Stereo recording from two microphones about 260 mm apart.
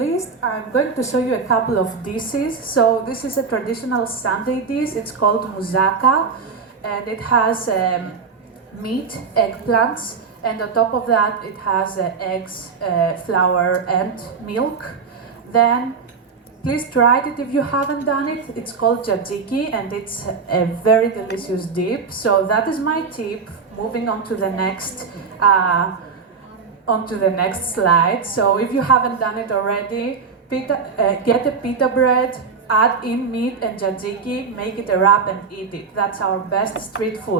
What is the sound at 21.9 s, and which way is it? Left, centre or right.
A woman's voice, left.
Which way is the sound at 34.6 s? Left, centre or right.
Left.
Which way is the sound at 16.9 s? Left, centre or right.
Left.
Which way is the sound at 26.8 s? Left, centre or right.
Left.